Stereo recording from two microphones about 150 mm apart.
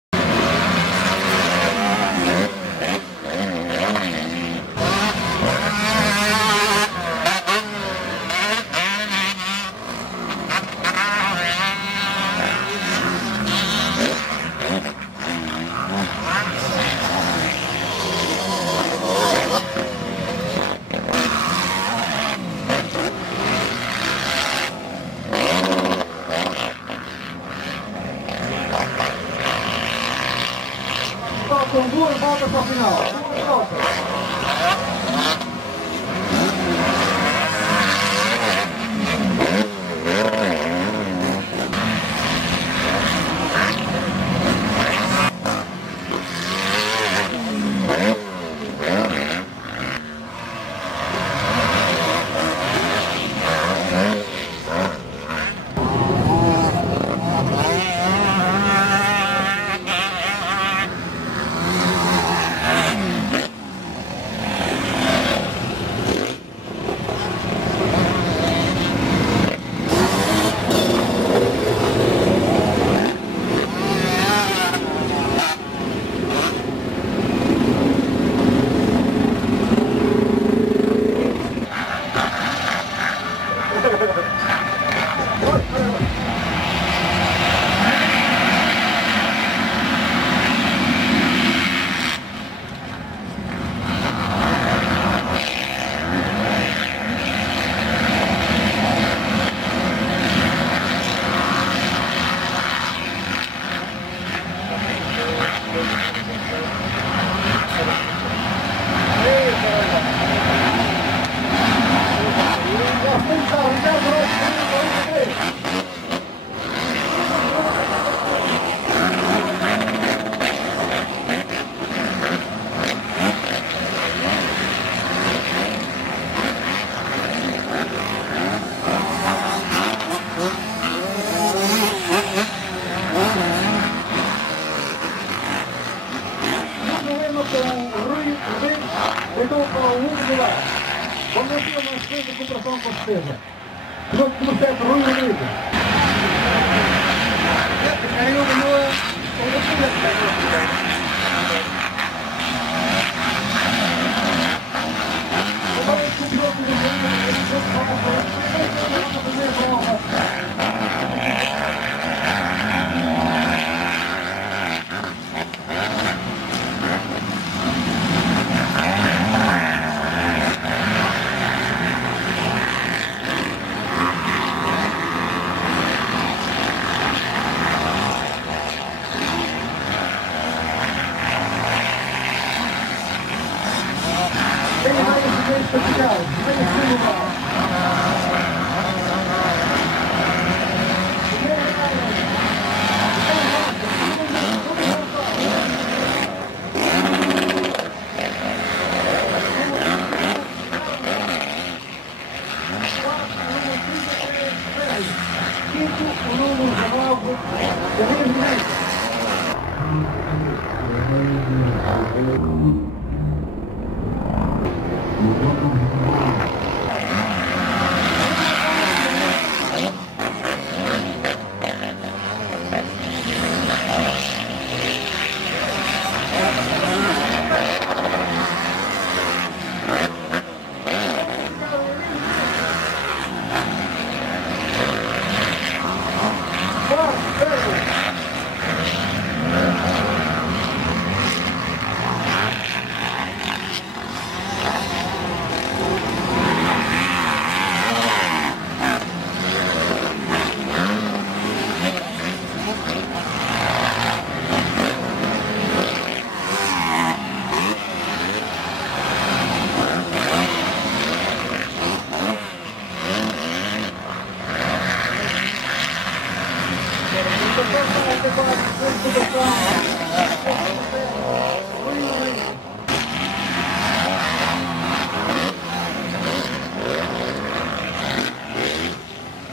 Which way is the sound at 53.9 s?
5° left (ahead or behind).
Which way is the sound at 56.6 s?
30° right (ahead or behind).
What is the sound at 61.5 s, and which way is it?
Vehicle, 25° right (ahead or behind).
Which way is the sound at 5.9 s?
Centre (ahead or behind).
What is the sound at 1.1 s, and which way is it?
Vehicle, centre (ahead or behind).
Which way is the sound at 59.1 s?
10° right (ahead or behind).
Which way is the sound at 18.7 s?
5° left (ahead or behind).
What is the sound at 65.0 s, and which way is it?
Vehicle, centre (ahead or behind).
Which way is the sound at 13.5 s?
5° left (ahead or behind).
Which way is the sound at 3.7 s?
5° left (ahead or behind).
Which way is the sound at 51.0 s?
Centre (ahead or behind).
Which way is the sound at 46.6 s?
Centre (ahead or behind).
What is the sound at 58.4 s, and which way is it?
Vehicle, 25° right (ahead or behind).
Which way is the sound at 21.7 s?
15° right (ahead or behind).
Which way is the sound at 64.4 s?
15° right (ahead or behind).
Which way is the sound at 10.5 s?
5° left (ahead or behind).